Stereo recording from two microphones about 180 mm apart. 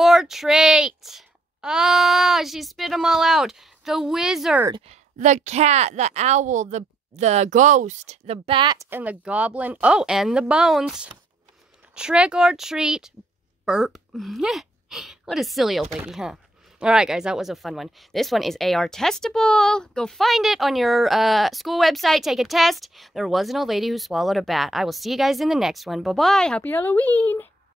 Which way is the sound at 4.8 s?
40° right (ahead or behind).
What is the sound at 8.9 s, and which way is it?
Speech, 10° right (ahead or behind).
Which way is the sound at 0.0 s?
Centre (ahead or behind).